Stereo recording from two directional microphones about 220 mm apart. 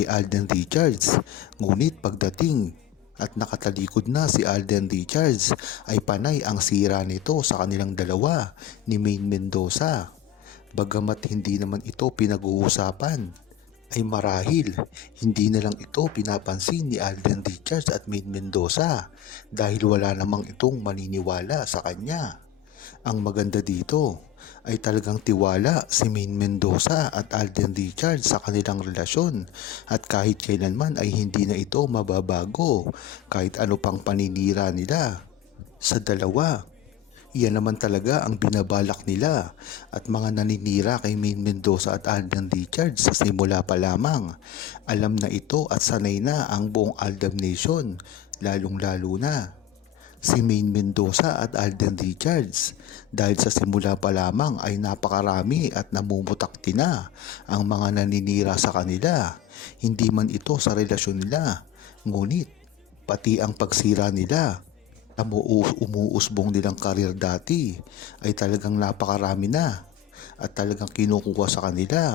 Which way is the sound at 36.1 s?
40° left (ahead or behind).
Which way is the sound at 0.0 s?
40° left (ahead or behind).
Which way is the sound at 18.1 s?
40° left (ahead or behind).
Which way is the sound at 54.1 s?
40° left (ahead or behind).